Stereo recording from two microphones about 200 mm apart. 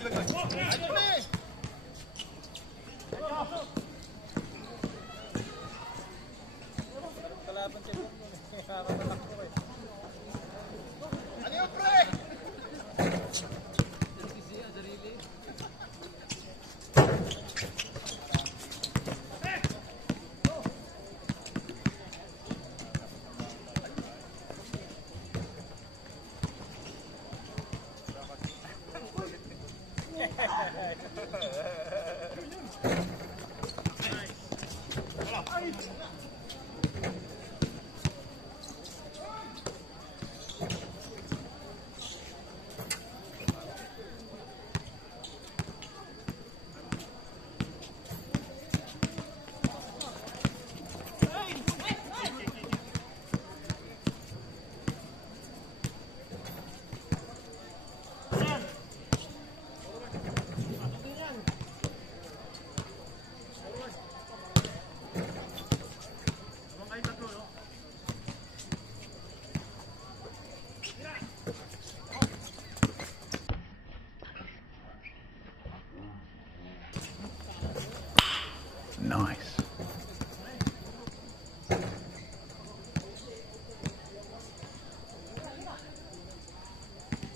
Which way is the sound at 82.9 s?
55° right (ahead or behind).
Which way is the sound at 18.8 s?
10° left (ahead or behind).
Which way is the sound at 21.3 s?
55° right (ahead or behind).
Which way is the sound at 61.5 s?
55° right (ahead or behind).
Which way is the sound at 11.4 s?
50° left (ahead or behind).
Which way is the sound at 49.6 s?
10° left (ahead or behind).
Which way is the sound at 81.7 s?
55° right (ahead or behind).